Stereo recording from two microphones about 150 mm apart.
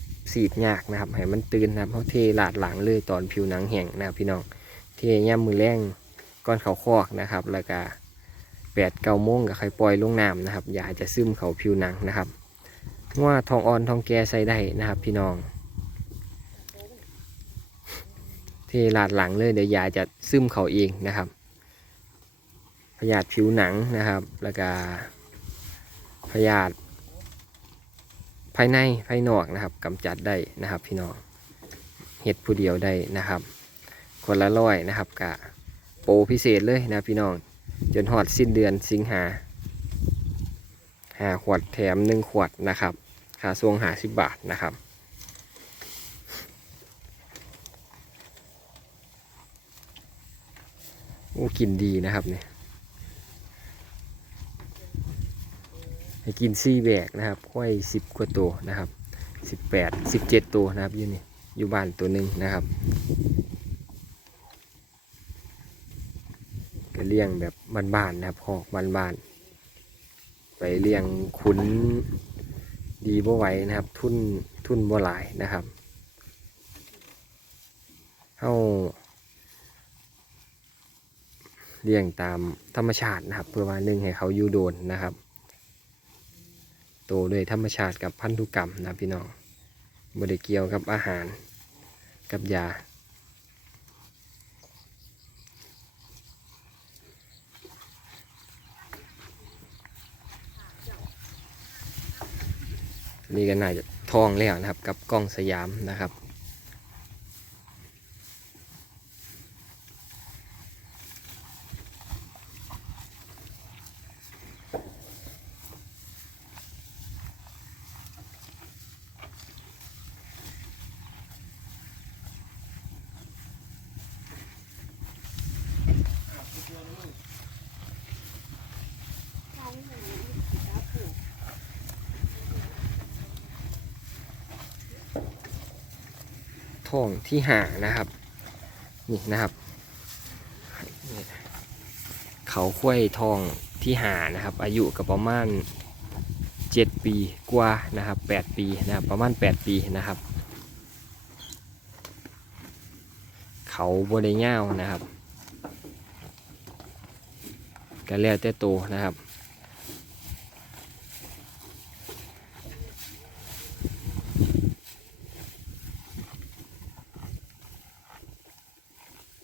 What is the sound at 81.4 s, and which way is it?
Speech, 10° right (ahead or behind).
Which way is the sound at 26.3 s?
10° right (ahead or behind).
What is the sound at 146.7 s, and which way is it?
Speech, 10° right (ahead or behind).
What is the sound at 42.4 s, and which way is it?
Speech, 5° right (ahead or behind).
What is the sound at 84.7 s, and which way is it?
Speech, 5° right (ahead or behind).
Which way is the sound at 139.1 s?
Centre (ahead or behind).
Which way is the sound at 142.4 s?
Centre (ahead or behind).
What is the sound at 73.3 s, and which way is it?
Speech, 10° right (ahead or behind).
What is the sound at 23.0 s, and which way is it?
Speech, 15° right (ahead or behind).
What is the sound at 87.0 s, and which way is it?
Speech, 5° right (ahead or behind).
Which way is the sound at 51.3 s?
5° right (ahead or behind).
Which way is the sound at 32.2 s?
10° right (ahead or behind).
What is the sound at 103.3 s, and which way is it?
Speech, centre (ahead or behind).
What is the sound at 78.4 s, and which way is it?
Speech, 10° right (ahead or behind).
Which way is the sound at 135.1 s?
90° left.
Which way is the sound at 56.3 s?
15° right (ahead or behind).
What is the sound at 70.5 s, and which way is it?
Speech, 5° right (ahead or behind).